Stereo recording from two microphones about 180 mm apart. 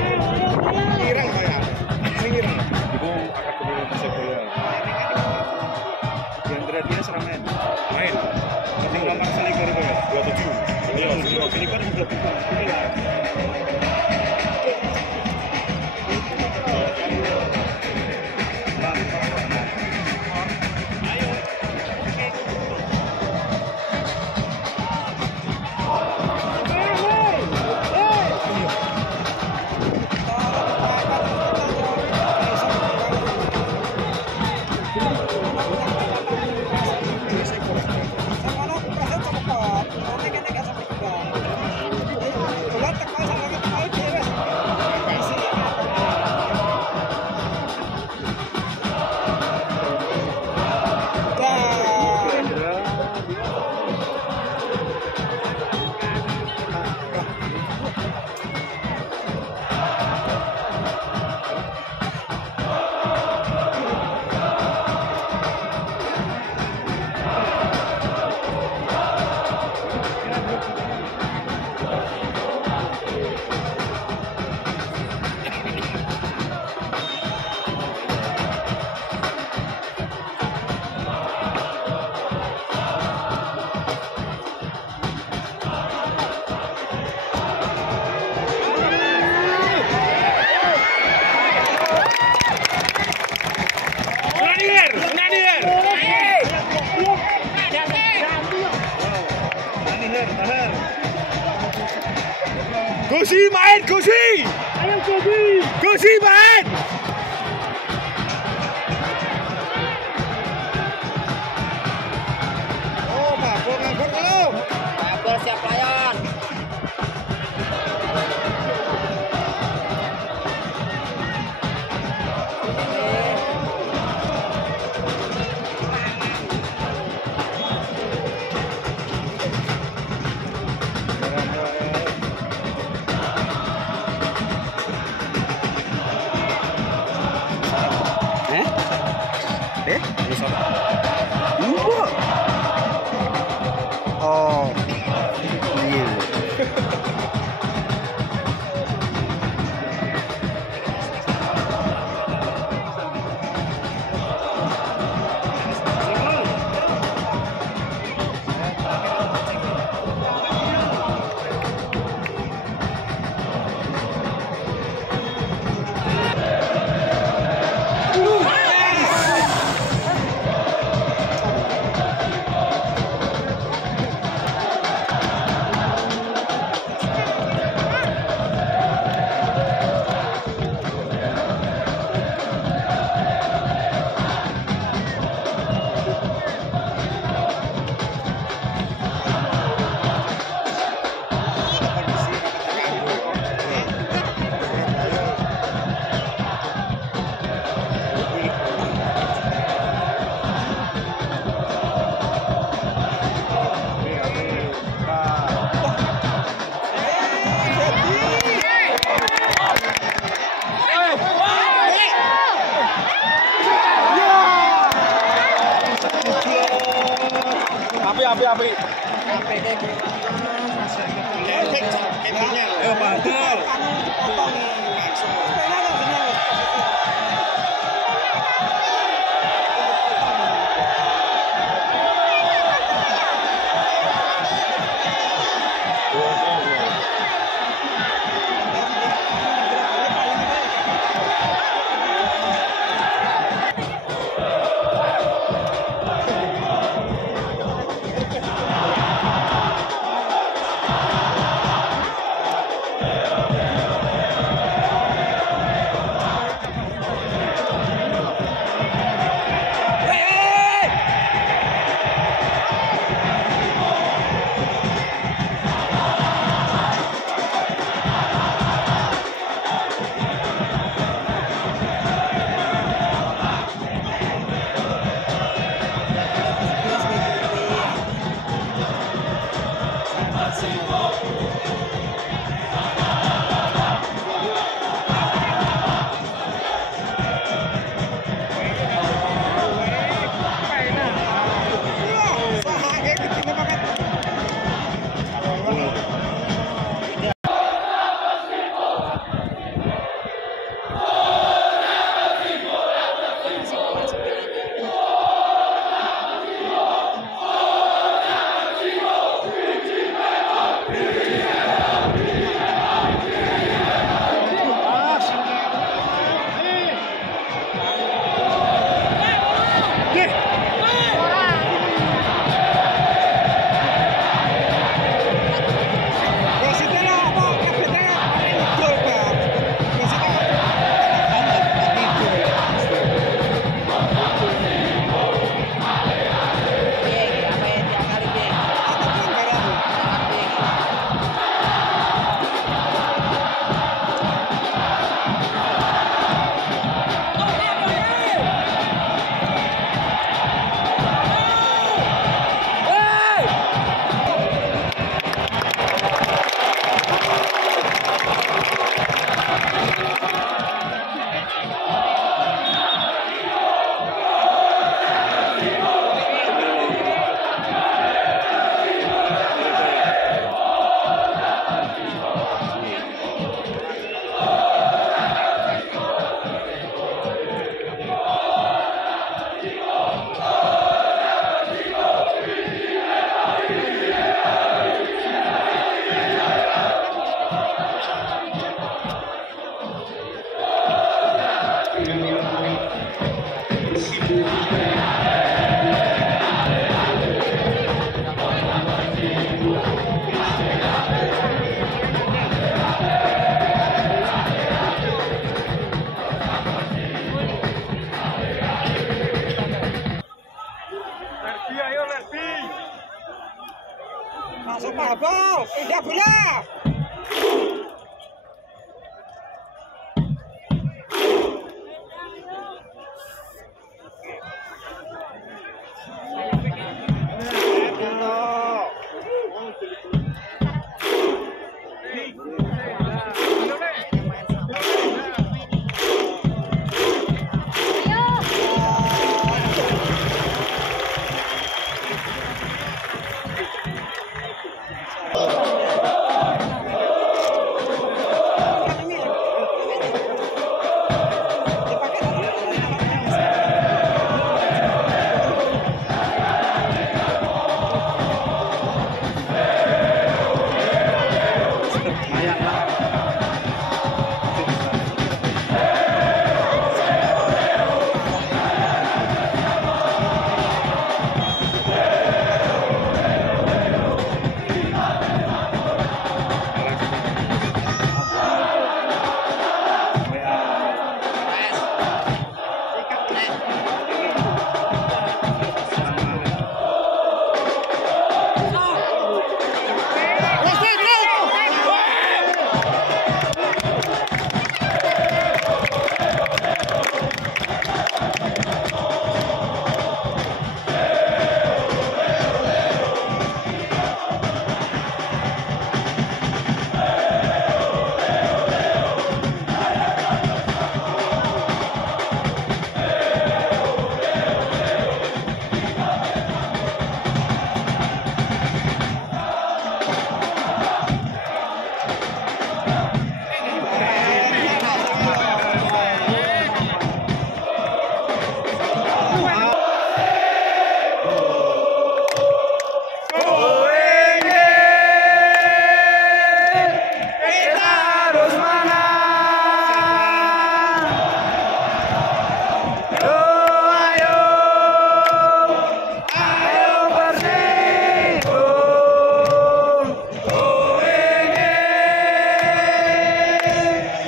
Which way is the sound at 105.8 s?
60° right (ahead or behind).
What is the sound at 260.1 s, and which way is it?
Music, 30° right (ahead or behind).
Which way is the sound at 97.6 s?
65° right (ahead or behind).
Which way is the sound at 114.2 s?
55° right (ahead or behind).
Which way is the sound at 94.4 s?
60° right (ahead or behind).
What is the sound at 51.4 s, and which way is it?
Music, 35° right (ahead or behind).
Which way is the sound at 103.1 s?
60° right (ahead or behind).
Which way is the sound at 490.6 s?
50° right (ahead or behind).